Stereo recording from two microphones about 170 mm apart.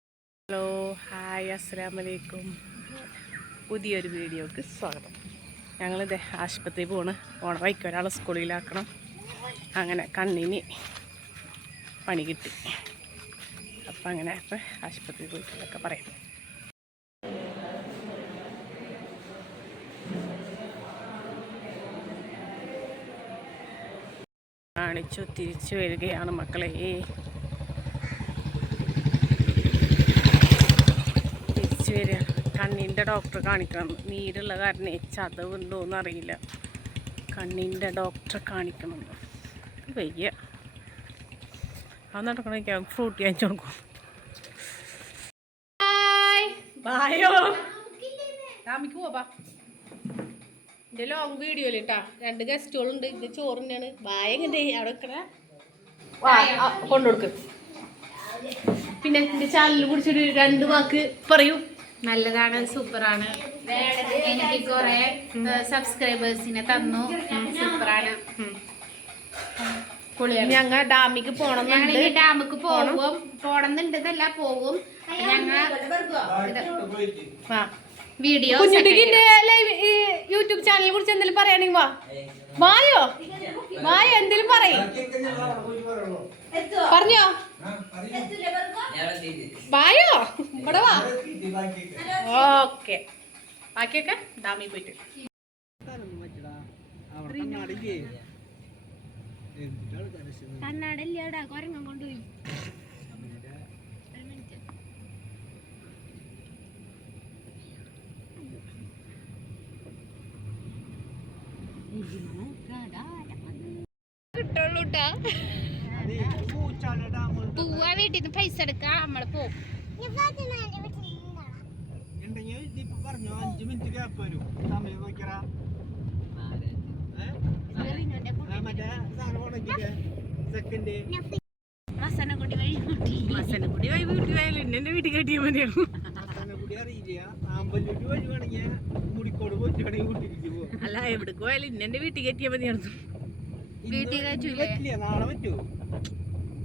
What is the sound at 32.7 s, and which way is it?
Speech, 10° left (ahead or behind).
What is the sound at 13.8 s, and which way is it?
Speech, 5° right (ahead or behind).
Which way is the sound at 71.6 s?
15° right (ahead or behind).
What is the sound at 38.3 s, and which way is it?
Speech, centre (ahead or behind).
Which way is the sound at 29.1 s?
90° left.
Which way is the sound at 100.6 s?
45° left (ahead or behind).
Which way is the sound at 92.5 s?
5° right (ahead or behind).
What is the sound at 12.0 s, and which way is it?
Speech, centre (ahead or behind).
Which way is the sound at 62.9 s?
25° left (ahead or behind).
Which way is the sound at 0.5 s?
10° left (ahead or behind).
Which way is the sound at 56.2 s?
10° left (ahead or behind).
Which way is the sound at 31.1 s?
5° right (ahead or behind).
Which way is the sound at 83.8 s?
20° left (ahead or behind).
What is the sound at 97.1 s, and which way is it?
Speech, 55° left (ahead or behind).